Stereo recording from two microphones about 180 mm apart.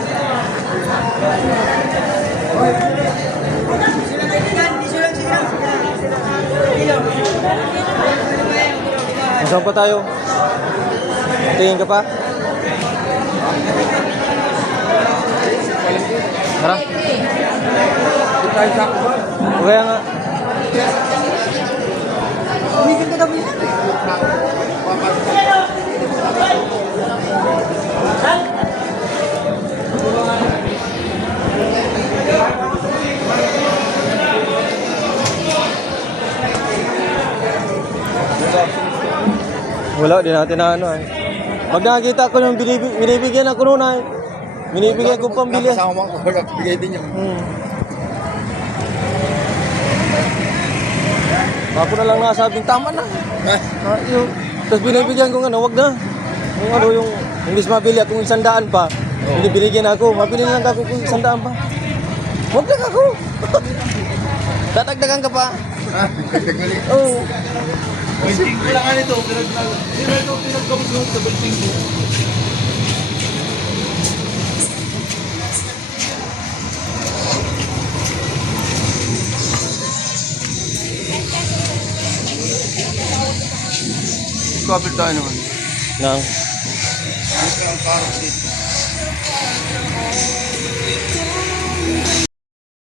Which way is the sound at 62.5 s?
15° right (ahead or behind).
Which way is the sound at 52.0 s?
25° right (ahead or behind).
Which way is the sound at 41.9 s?
20° right (ahead or behind).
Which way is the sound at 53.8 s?
15° right (ahead or behind).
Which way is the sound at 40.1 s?
10° right (ahead or behind).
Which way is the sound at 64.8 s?
10° right (ahead or behind).